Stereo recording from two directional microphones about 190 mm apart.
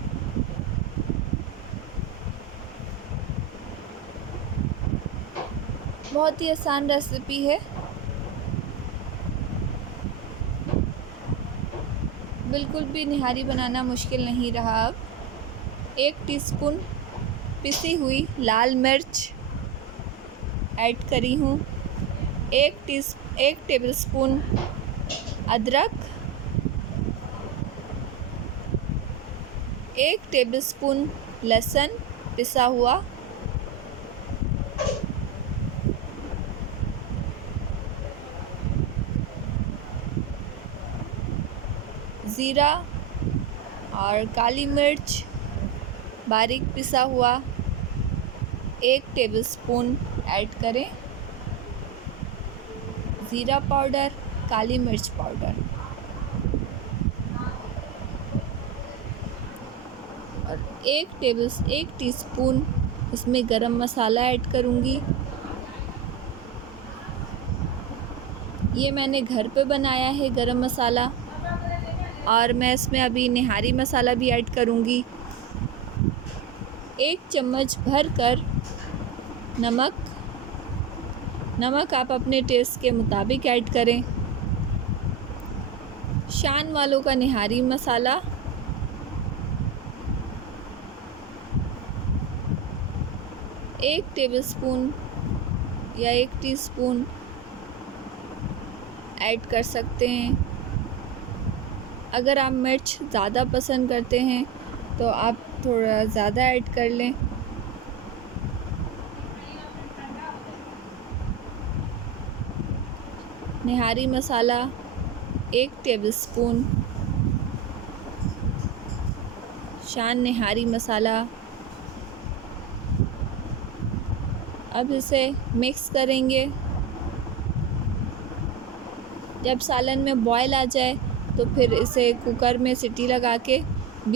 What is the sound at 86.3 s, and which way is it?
Speech, 30° right (ahead or behind).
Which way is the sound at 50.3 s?
25° right (ahead or behind).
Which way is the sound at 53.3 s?
30° right (ahead or behind).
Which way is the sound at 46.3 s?
45° right (ahead or behind).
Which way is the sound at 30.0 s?
40° right (ahead or behind).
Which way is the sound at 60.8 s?
25° right (ahead or behind).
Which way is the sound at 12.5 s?
25° right (ahead or behind).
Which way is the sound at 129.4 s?
30° right (ahead or behind).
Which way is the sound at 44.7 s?
35° right (ahead or behind).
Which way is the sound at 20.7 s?
35° right (ahead or behind).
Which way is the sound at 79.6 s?
30° right (ahead or behind).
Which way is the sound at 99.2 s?
35° right (ahead or behind).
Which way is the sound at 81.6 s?
30° right (ahead or behind).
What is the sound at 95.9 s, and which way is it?
Speech, 35° right (ahead or behind).